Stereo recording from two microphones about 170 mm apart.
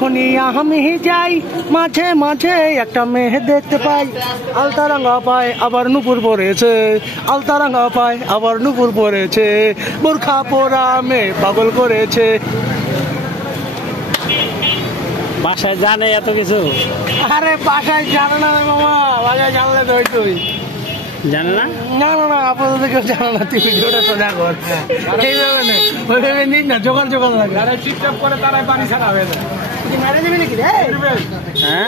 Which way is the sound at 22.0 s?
35° right (ahead or behind).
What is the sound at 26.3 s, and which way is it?
A man's voice, 30° right (ahead or behind).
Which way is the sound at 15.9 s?
30° left (ahead or behind).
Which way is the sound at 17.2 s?
25° right (ahead or behind).